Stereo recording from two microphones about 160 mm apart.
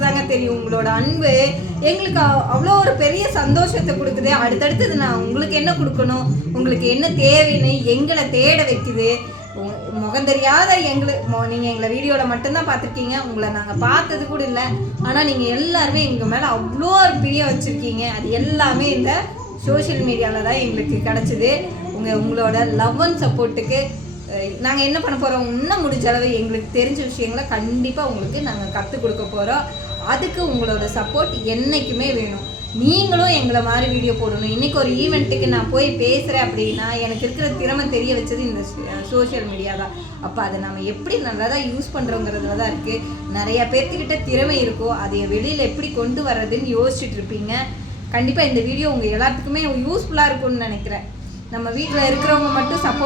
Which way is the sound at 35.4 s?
20° right (ahead or behind).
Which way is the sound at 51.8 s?
20° right (ahead or behind).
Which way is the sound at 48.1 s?
20° right (ahead or behind).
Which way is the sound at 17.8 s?
20° right (ahead or behind).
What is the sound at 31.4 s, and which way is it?
A woman's voice, 20° right (ahead or behind).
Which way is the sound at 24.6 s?
20° right (ahead or behind).